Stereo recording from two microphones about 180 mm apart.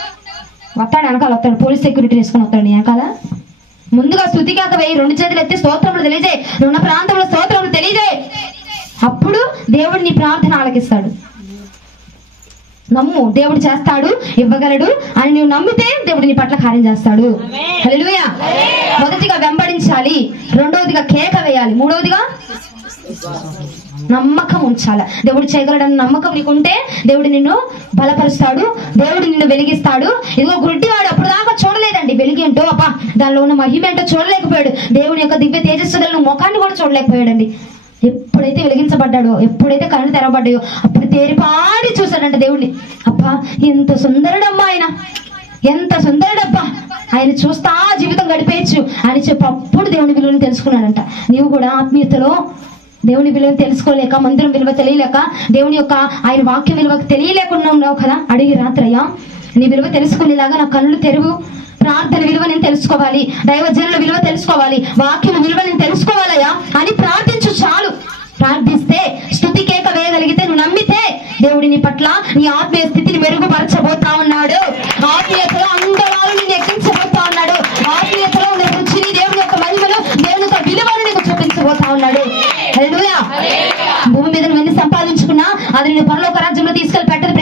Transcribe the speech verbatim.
వస్తాడు వెనకాల వస్తాడు, పోలీస్ సెక్యూరిటీ వేసుకొని వస్తాడు వెనకాల. ముందుగా స్తుతిగాక వేయి, రెండు చేతులు ఎత్తి స్తోత్రములు తెలియజేయి, ఉన్న ప్రాంతంలో స్తోత్రములు తెలియజేయి. అప్పుడు దేవుడు నీ ప్రార్థన ఆలకిస్తాడు. నమ్ము, దేవుడు చేస్తాడు, ఇవ్వగలడు అని నువ్వు నమ్మితే దేవుడు నీ పట్ల కార్యం చేస్తాడు. హల్లెలూయా. మొదటిగా వెంబడించాలి, రెండవదిగా కేక వేయాలి, మూడవదిగా నమ్మకం ఉంచాలి. దేవుడు చేయగలడన్న నమ్మకం నీకుంటే దేవుడు నిన్ను బలపరుస్తాడు, దేవుడు నిన్ను వెలిగిస్తాడు. ఇదిగో గుడ్డివాడు అప్పుడు దాకా చూడలేదండి వెలిగేంటో, అబ్బా దానిలో ఉన్న మహిమ ఏంటో చూడలేకపోయాడు, దేవుని యొక్క దివ్య తేజస్సు ముఖాన్ని కూడా చూడలేకపోయాడండి. ఎప్పుడైతే వెలిగించబడ్డాడో, ఎప్పుడైతే కళ్ళు తెరవబడ్డాయో అప్పుడు తేరిపాడి చూశాడంట దేవుడిని. అబ్బా ఎంత సుందరుడమ్మా ఆయన, ఎంత సుందరుడబ్బా, ఆయన చూస్తా జీవితం గడిపేయచ్చు అని చెప్పి అప్పుడు దేవుని విలువని తెలుసుకున్నాడంట. నీవు కూడా ఆత్మీయతలో దేవుని విలువను తెలుసుకోలేక, మందిరం విలువ తెలియలేక, దేవుని యొక్క ఆయన వాక్య విలువ తెలియలేకుండా ఉన్నావు కదా, అడిగి రాత్రయ్యా నీ విలువ తెలుసుకునేలాగా నా కళ్ళు తెరువు, ప్రార్థన విలువ నేను తెలుసుకోవాలి, దైవజనుల విలువ తెలుసుకోవాలి, వాక్యం విలువ నేను తెలుసుకోవాలయ్యా అని ప్రార్థించు చాలు. ప్రార్థిస్తే, స్తుతి కేక వేయగలిగితే, నువ్వు నమ్మితే దేవుడి నీ పట్ల నీ ఆత్మీయ స్థితిని మెరుగుపరచబోతా ఉన్నాడు. ఆత్మీయతలో అందరాలు నేను ఎక్కించబోతా ఉన్నాడు. ఆత్మీయతలో ఉన్న రుచిని, దేవుని యొక్క మహిమను, దేవుని యొక్క విలువను నీకు చూపించబోతా ఉన్నాడు. హల్లెలూయా. భూమి మీద నువ్వు ఎన్ని సంపాదించుకున్నా అది నేను పరలోక రాజ్యంలో తీసుకెళ్ళి పెట్టదు.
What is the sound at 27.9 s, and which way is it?
A woman's voice, 45° left (ahead or behind).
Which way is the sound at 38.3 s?
45° left (ahead or behind).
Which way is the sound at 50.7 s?
45° left (ahead or behind).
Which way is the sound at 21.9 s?
45° left (ahead or behind).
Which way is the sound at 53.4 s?
45° left (ahead or behind).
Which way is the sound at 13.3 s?
45° left (ahead or behind).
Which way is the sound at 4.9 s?
45° left (ahead or behind).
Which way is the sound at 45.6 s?
45° left (ahead or behind).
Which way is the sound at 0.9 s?
45° left (ahead or behind).